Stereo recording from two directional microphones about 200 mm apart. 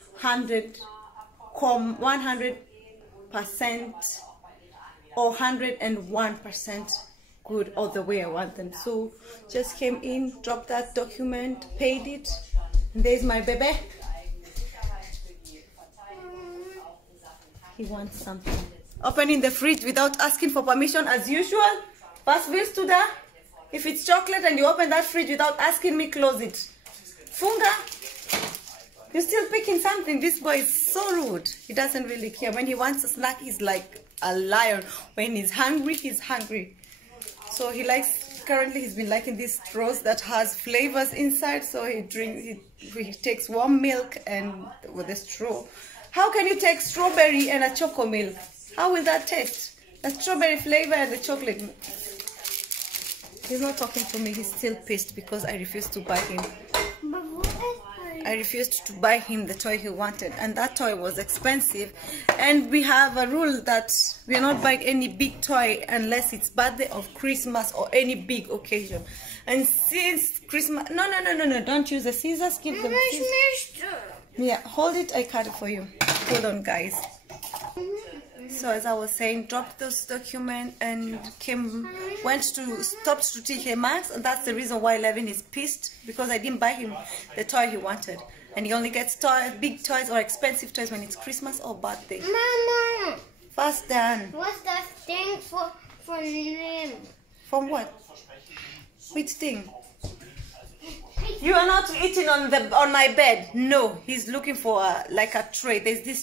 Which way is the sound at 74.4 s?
25° left (ahead or behind).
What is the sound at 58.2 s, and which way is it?
Speech, centre (ahead or behind).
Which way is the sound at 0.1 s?
10° left (ahead or behind).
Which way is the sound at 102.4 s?
10° left (ahead or behind).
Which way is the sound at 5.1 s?
10° left (ahead or behind).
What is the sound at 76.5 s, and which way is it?
A woman's voice, 10° left (ahead or behind).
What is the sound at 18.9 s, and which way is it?
Speech, 5° left (ahead or behind).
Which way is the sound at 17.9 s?
15° left (ahead or behind).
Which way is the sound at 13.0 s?
15° left (ahead or behind).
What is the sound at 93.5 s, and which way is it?
A woman's voice, 5° left (ahead or behind).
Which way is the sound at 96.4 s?
25° left (ahead or behind).